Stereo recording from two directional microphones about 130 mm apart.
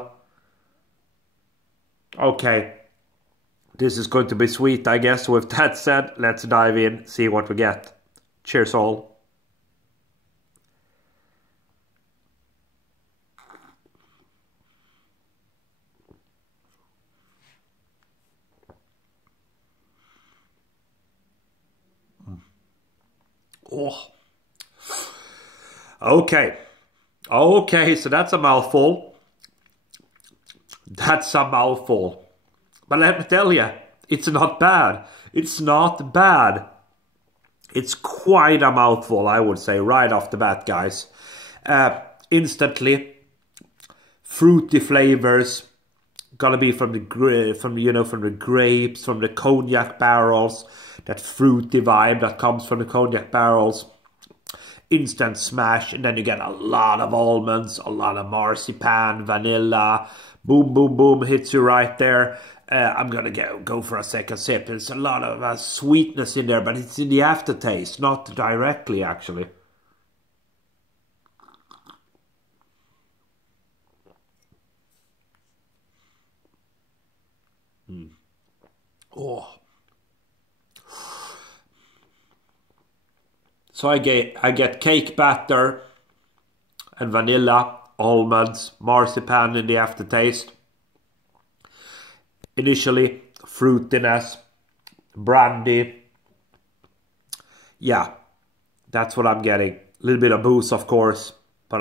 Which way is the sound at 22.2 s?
30° right (ahead or behind).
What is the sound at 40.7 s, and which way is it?
Speech, 35° right (ahead or behind).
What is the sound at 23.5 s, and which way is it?
Speech, 30° right (ahead or behind).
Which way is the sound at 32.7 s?
30° right (ahead or behind).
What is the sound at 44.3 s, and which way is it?
Speech, 35° right (ahead or behind).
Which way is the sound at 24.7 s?
45° right (ahead or behind).